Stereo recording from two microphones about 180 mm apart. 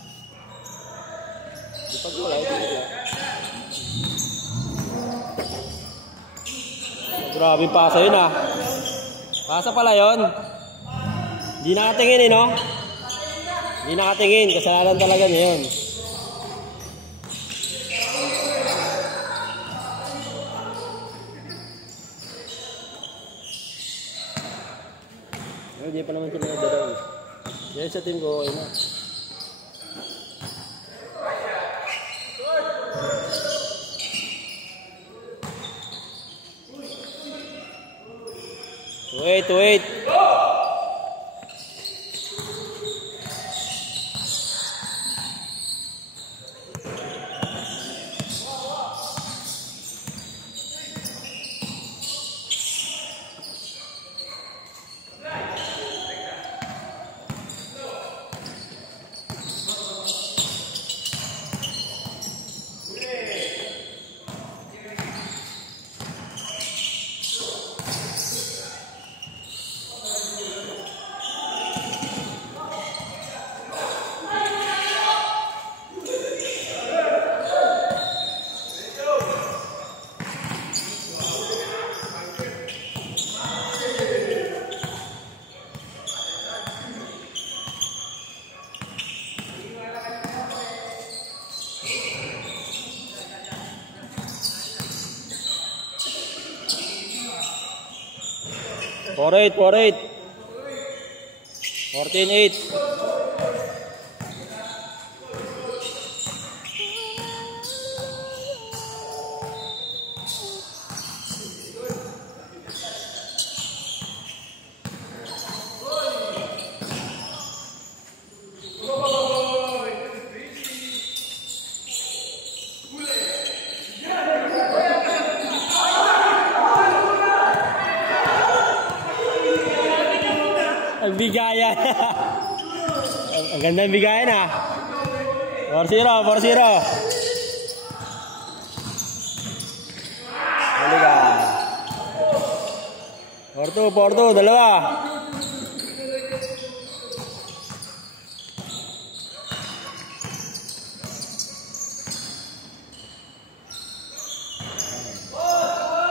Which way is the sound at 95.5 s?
5° right (ahead or behind).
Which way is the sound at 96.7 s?
25° left (ahead or behind).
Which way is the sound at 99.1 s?
35° right (ahead or behind).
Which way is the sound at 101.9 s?
40° right (ahead or behind).